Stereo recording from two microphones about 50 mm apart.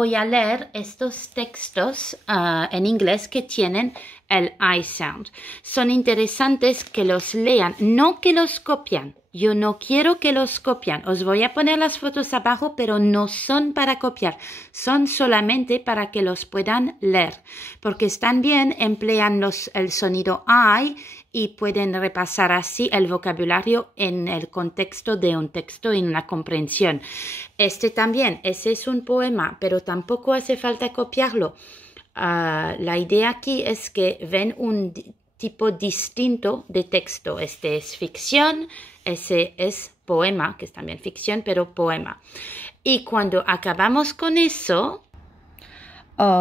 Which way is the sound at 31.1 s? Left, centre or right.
Left.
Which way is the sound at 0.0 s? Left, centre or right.
Left.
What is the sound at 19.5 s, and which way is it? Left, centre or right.
A woman's voice, left.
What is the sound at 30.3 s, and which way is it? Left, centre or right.
Speech, left.